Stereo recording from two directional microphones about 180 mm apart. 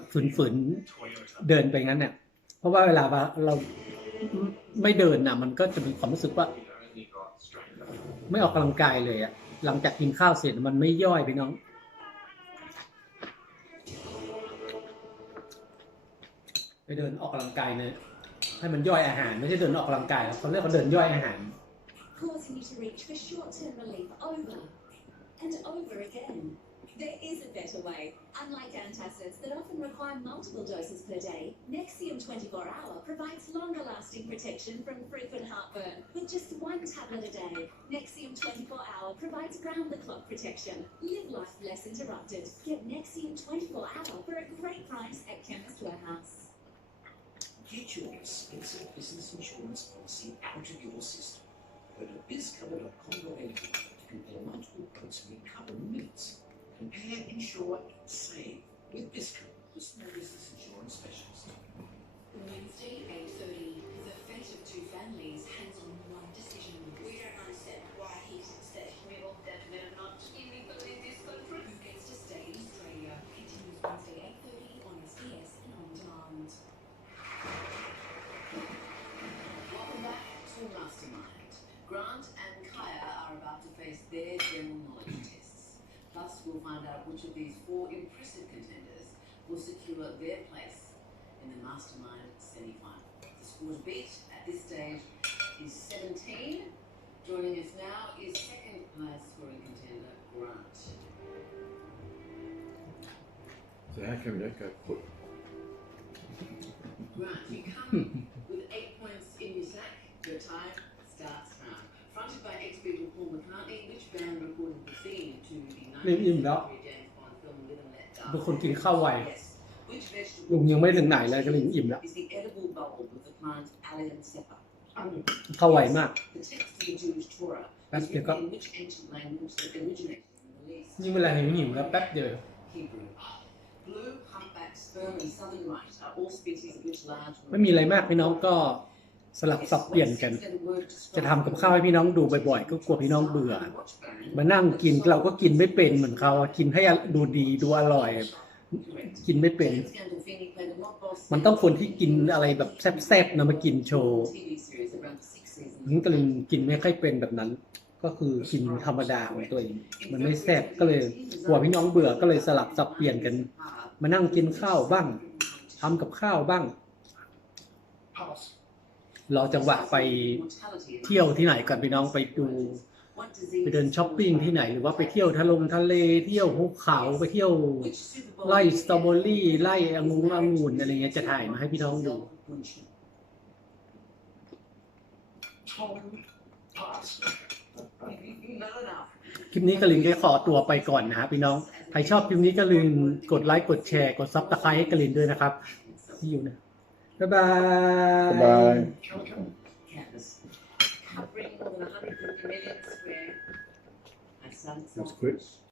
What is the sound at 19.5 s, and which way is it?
Speech, 20° left (ahead or behind).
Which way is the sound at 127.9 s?
15° left (ahead or behind).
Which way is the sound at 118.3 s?
15° left (ahead or behind).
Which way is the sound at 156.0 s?
15° left (ahead or behind).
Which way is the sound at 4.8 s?
15° left (ahead or behind).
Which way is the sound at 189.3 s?
15° left (ahead or behind).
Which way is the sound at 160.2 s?
15° left (ahead or behind).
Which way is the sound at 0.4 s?
15° left (ahead or behind).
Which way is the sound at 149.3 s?
15° left (ahead or behind).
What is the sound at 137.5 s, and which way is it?
A man's voice, 20° left (ahead or behind).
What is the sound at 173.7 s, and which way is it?
Speech, 15° left (ahead or behind).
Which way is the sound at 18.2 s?
20° left (ahead or behind).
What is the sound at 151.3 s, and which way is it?
Speech, 15° left (ahead or behind).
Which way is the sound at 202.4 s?
10° right (ahead or behind).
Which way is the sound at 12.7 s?
15° left (ahead or behind).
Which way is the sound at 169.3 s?
15° left (ahead or behind).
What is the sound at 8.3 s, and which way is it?
Speech, 15° left (ahead or behind).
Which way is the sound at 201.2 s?
10° left (ahead or behind).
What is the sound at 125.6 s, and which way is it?
Speech, 20° left (ahead or behind).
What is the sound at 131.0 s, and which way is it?
Speech, 15° left (ahead or behind).